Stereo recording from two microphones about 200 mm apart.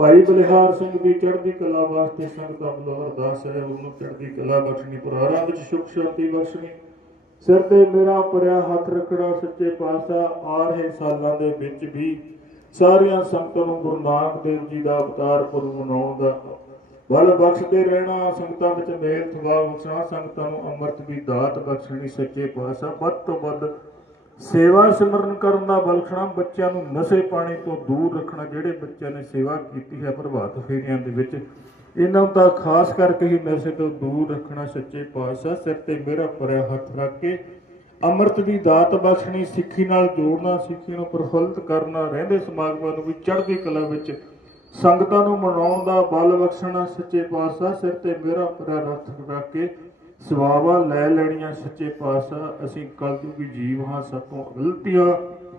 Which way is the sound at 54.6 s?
10° right (ahead or behind).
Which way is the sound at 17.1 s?
40° left (ahead or behind).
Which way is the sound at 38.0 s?
35° left (ahead or behind).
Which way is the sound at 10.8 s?
30° left (ahead or behind).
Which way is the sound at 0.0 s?
35° right (ahead or behind).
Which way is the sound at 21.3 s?
30° left (ahead or behind).